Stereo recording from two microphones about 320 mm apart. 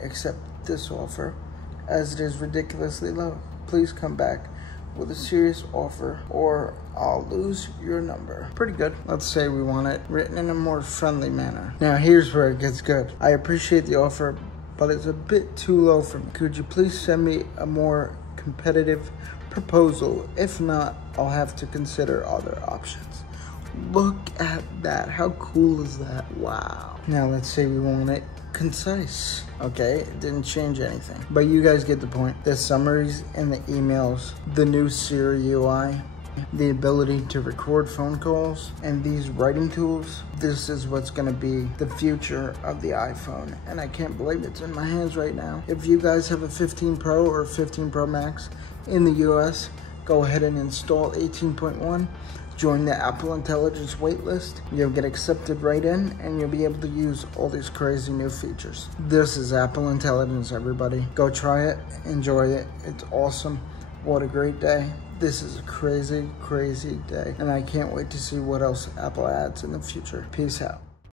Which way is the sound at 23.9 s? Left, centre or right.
Centre.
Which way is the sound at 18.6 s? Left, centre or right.
Centre.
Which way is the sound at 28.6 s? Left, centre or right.
Centre.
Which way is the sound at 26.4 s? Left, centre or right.
Centre.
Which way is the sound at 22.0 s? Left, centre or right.
Centre.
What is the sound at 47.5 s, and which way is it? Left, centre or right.
Speech, centre.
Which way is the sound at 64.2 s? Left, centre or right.
Centre.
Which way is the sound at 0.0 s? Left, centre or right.
Centre.